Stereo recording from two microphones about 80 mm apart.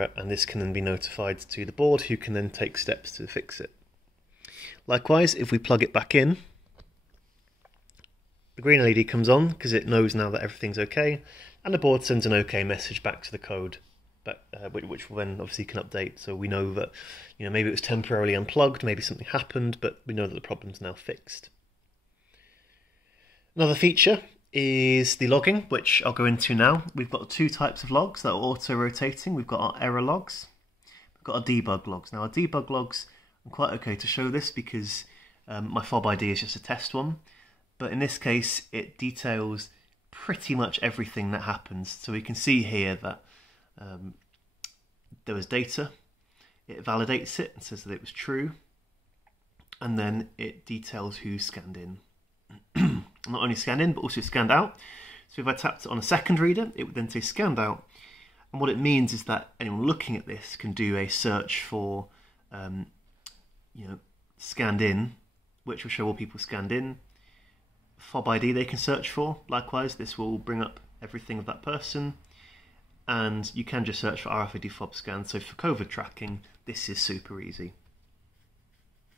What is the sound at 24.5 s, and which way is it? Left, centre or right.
Speech, centre.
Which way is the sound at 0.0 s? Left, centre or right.
Centre.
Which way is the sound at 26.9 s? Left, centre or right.
Left.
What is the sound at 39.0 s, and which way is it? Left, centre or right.
Speech, centre.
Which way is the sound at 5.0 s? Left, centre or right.
Centre.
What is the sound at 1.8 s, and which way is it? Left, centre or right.
Speech, centre.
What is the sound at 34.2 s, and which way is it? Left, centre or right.
Speech, left.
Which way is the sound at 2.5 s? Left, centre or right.
Right.